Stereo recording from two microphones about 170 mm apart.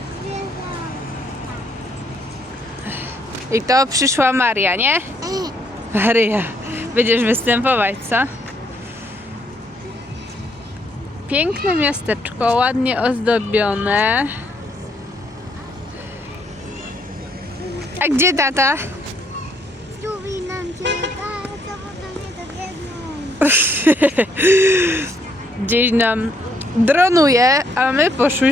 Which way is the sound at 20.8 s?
90° right.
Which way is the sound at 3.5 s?
20° right (ahead or behind).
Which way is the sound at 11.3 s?
10° right (ahead or behind).